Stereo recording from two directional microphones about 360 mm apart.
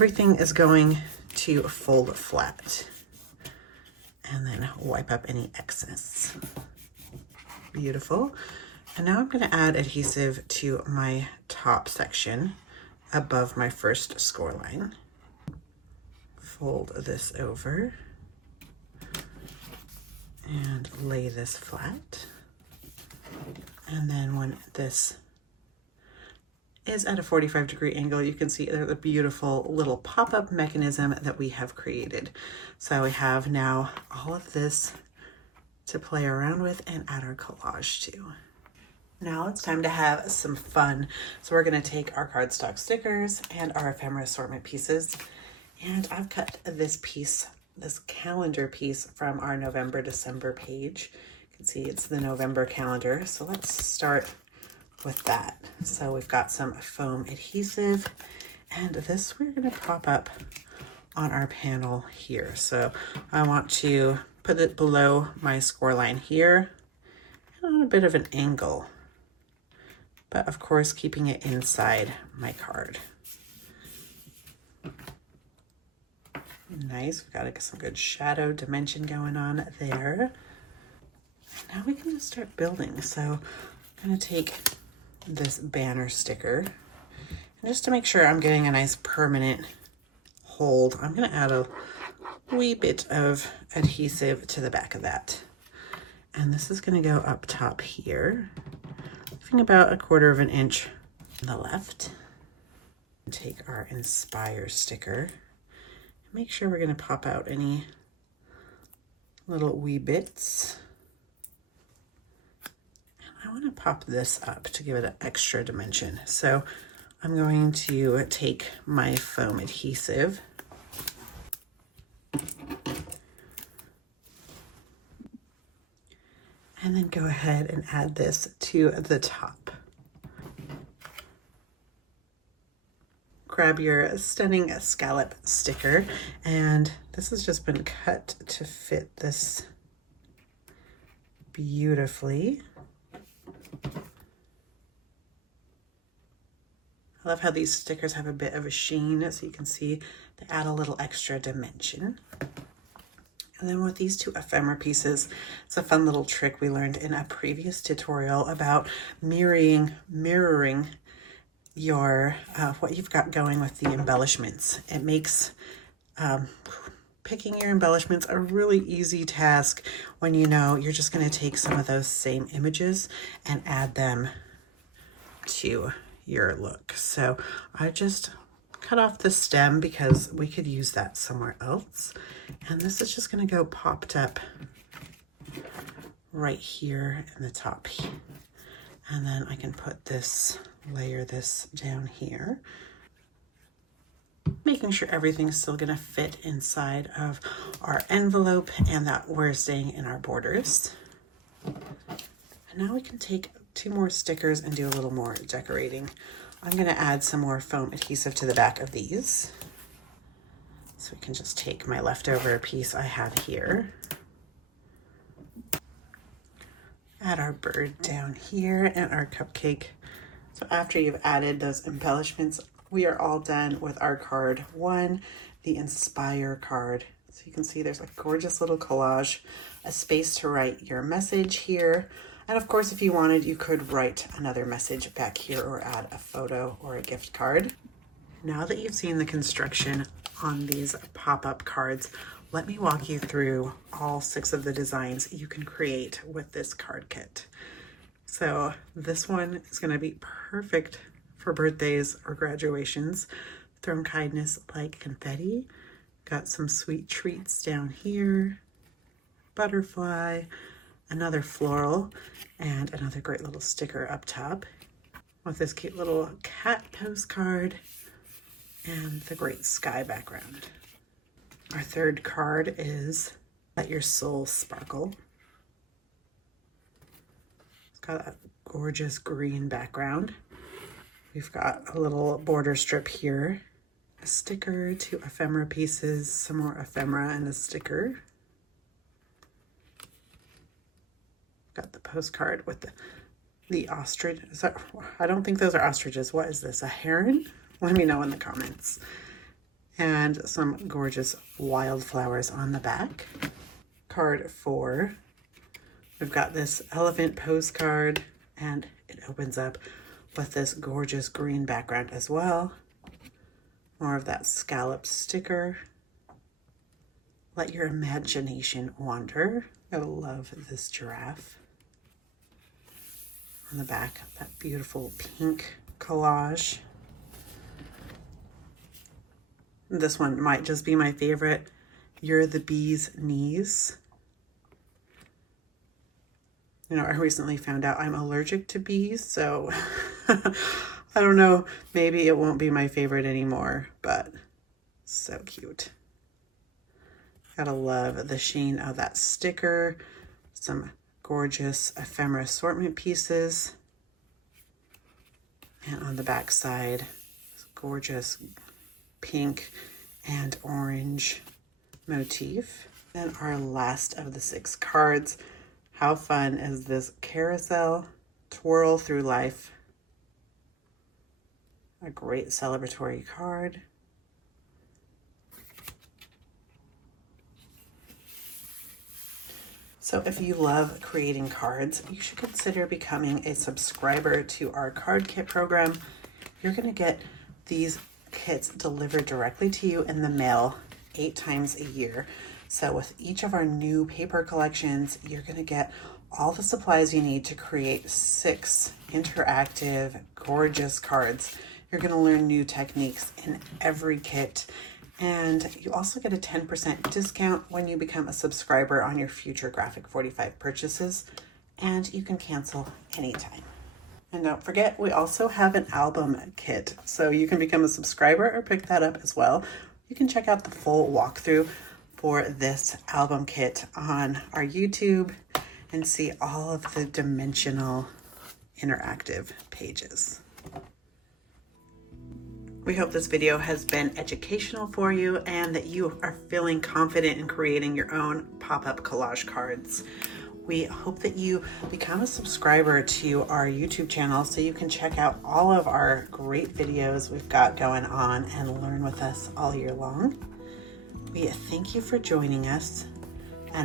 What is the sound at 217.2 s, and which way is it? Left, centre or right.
Speech, centre.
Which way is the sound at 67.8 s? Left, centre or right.
Centre.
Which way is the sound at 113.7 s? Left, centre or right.
Centre.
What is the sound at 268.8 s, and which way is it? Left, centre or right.
Speech, centre.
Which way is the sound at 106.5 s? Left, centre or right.
Centre.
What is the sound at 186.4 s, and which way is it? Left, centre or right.
Speech, centre.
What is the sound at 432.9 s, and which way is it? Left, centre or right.
Speech, centre.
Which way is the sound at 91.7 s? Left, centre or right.
Centre.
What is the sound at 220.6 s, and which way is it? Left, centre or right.
Speech, centre.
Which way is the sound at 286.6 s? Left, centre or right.
Centre.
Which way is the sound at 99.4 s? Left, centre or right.
Centre.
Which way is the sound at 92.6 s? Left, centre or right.
Centre.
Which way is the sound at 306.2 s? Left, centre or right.
Centre.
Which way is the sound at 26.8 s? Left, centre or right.
Centre.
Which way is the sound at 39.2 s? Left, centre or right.
Centre.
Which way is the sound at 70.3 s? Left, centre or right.
Centre.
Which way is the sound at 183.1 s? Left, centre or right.
Centre.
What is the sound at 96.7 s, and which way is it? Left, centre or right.
Speech, centre.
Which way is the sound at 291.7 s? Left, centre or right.
Centre.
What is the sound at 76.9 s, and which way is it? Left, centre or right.
Speech, centre.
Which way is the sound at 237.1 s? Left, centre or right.
Centre.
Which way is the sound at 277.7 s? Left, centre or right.
Centre.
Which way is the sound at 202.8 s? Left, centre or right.
Centre.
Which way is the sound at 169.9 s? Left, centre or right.
Centre.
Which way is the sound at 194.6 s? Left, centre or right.
Centre.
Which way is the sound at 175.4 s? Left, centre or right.
Centre.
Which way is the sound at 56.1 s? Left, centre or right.
Centre.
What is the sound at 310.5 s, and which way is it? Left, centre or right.
Speech, centre.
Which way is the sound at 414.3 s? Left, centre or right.
Centre.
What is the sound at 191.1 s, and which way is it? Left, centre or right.
Speech, centre.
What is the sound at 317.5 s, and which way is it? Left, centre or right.
Speech, centre.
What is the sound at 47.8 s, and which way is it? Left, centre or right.
Speech, centre.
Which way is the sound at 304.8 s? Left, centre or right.
Centre.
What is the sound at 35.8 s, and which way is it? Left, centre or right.
Speech, centre.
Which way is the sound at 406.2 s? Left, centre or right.
Centre.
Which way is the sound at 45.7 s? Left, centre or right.
Centre.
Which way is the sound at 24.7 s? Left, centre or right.
Centre.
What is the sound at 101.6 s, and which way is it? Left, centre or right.
Speech, centre.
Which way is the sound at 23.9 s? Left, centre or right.
Centre.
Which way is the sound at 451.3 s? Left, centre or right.
Centre.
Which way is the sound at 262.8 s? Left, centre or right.
Centre.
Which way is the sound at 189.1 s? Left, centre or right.
Centre.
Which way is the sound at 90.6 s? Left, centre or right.
Centre.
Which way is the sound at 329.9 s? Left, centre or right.
Centre.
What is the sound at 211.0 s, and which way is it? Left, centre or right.
Speech, centre.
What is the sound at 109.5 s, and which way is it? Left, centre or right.
Speech, centre.